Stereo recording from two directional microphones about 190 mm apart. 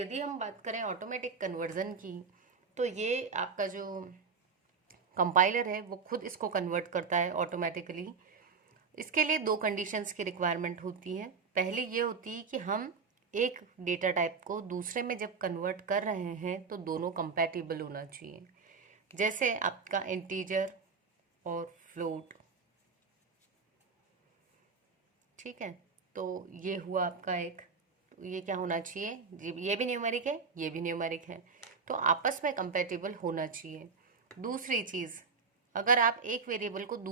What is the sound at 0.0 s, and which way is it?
A woman's voice, 35° right (ahead or behind).